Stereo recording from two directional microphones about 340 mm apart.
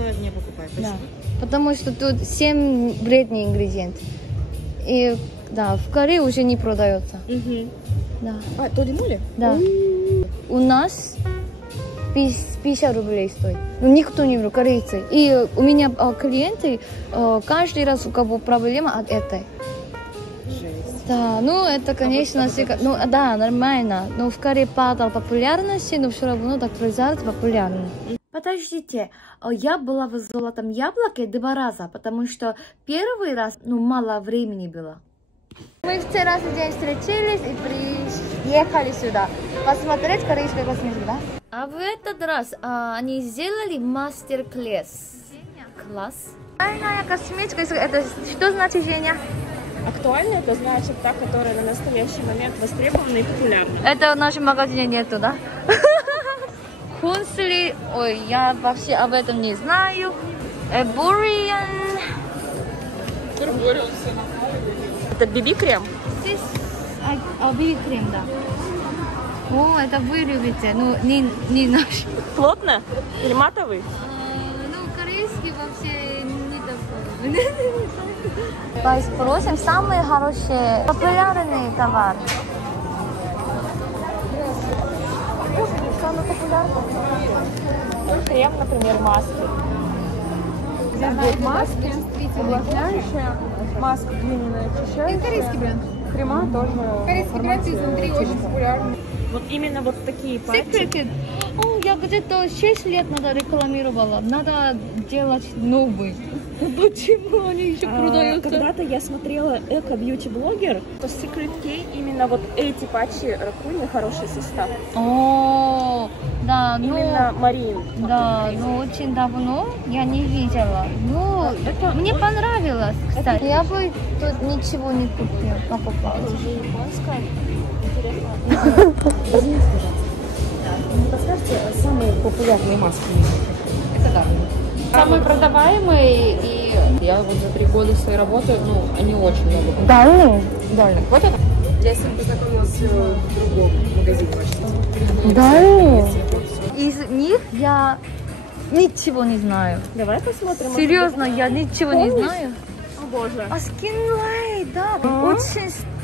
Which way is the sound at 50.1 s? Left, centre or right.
Centre.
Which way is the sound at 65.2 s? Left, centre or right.
Centre.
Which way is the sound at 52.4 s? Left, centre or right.
Left.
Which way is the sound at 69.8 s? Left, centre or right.
Right.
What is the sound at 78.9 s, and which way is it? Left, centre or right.
A woman's voice, centre.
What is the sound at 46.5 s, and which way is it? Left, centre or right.
Speech, centre.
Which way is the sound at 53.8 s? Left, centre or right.
Centre.